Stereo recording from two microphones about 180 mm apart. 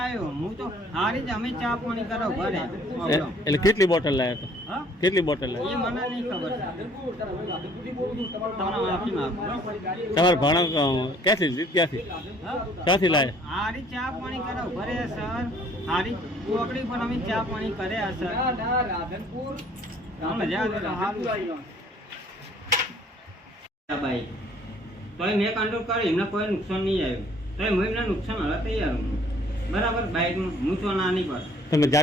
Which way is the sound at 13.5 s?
Centre (ahead or behind).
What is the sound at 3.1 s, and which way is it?
A man's voice, 20° left (ahead or behind).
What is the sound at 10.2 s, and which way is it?
A man's voice, 25° left (ahead or behind).